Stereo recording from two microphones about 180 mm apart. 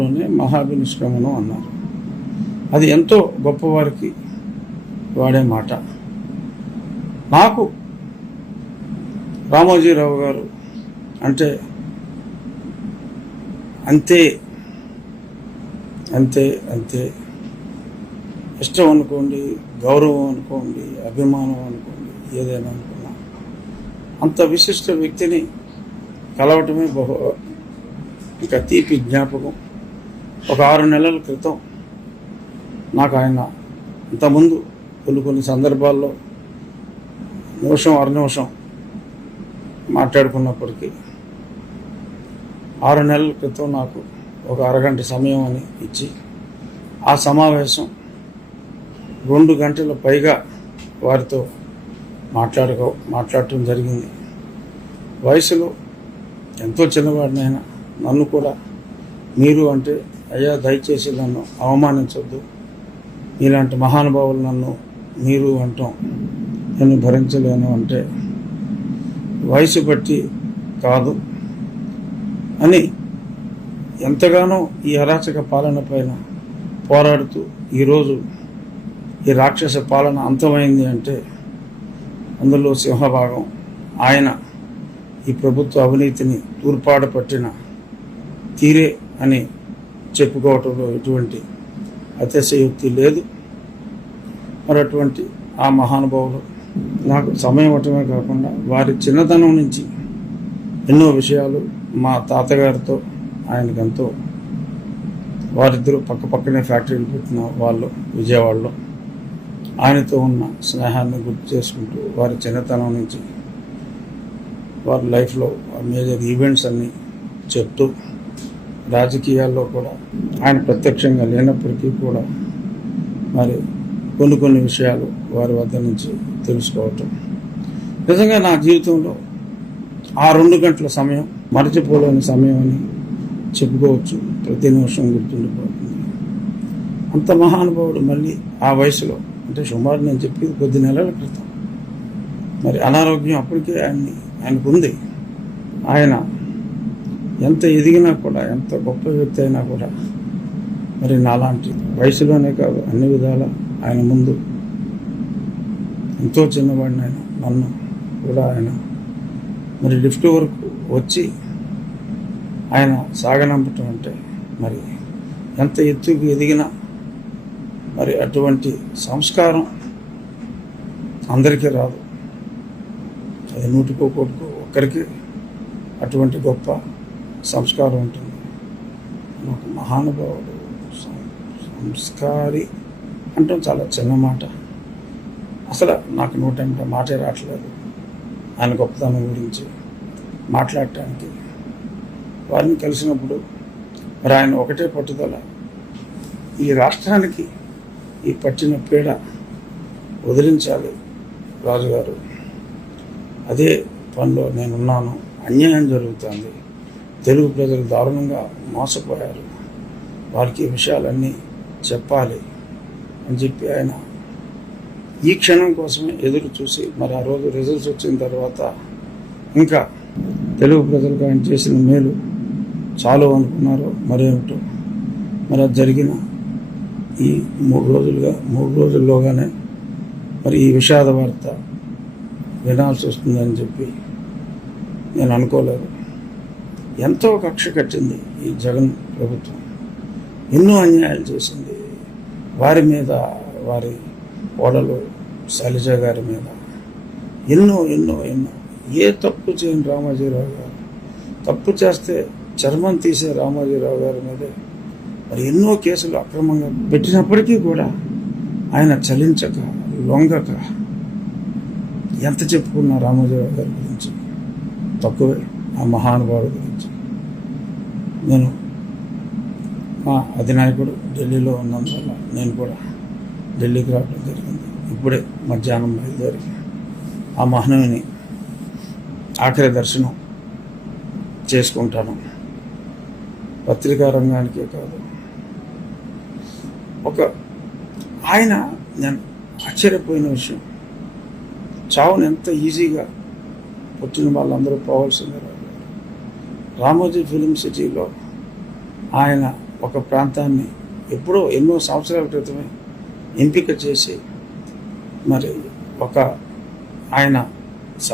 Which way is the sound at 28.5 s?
15° left (ahead or behind).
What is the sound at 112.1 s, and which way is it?
A man's voice, 20° left (ahead or behind).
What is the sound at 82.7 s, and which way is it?
Speech, 20° left (ahead or behind).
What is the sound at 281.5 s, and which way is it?
A man's voice, 20° left (ahead or behind).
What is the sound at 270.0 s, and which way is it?
A man's voice, 15° left (ahead or behind).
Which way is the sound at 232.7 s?
20° left (ahead or behind).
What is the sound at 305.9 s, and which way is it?
A man's voice, 15° left (ahead or behind).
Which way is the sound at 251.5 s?
20° left (ahead or behind).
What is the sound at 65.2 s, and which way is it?
Speech, 20° left (ahead or behind).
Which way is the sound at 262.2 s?
15° left (ahead or behind).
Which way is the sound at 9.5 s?
15° left (ahead or behind).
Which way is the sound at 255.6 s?
15° left (ahead or behind).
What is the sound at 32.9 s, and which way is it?
A man's voice, 20° left (ahead or behind).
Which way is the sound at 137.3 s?
20° left (ahead or behind).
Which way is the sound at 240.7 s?
20° left (ahead or behind).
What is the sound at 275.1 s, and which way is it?
A man's voice, 20° left (ahead or behind).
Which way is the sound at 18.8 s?
20° left (ahead or behind).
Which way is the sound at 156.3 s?
15° left (ahead or behind).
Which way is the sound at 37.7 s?
20° left (ahead or behind).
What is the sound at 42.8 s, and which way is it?
Speech, 15° left (ahead or behind).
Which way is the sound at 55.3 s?
20° left (ahead or behind).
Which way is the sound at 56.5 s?
15° left (ahead or behind).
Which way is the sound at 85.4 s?
20° left (ahead or behind).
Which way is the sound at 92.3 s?
20° left (ahead or behind).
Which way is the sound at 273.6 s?
20° left (ahead or behind).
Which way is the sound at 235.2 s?
15° left (ahead or behind).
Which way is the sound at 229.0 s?
20° left (ahead or behind).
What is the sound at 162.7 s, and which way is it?
A man's voice, 15° left (ahead or behind).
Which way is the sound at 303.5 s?
20° left (ahead or behind).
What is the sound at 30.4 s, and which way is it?
A man's voice, 15° left (ahead or behind).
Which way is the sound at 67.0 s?
20° left (ahead or behind).